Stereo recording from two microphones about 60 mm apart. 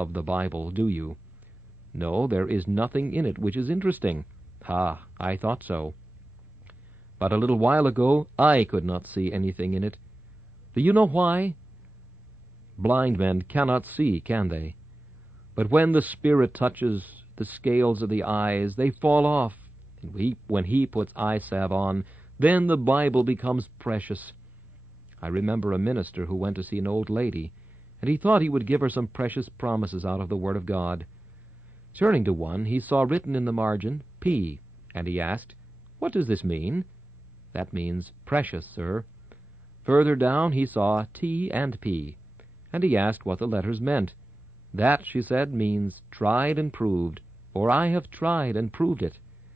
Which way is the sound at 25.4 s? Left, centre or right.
Right.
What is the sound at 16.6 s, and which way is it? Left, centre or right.
Speech, right.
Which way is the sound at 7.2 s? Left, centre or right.
Right.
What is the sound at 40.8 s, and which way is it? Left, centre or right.
Speech, right.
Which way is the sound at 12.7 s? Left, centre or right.
Right.